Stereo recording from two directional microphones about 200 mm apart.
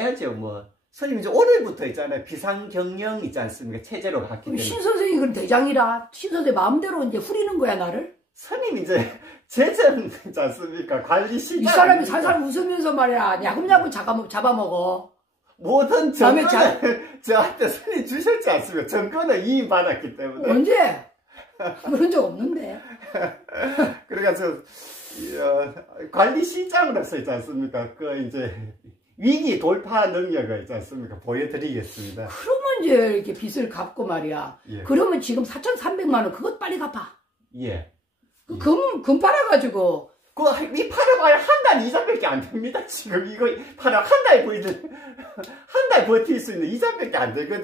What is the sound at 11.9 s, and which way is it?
A woman's voice, 10° left (ahead or behind).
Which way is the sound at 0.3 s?
10° right (ahead or behind).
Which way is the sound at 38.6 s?
Centre (ahead or behind).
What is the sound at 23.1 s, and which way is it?
Speech, 15° right (ahead or behind).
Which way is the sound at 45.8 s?
15° right (ahead or behind).